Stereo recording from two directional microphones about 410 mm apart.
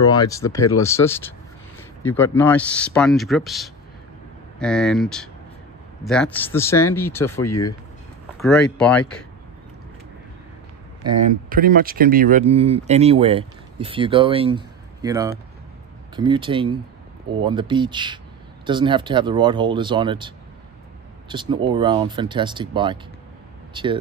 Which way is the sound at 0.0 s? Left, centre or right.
Centre.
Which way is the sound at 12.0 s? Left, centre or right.
Right.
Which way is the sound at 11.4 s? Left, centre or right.
Centre.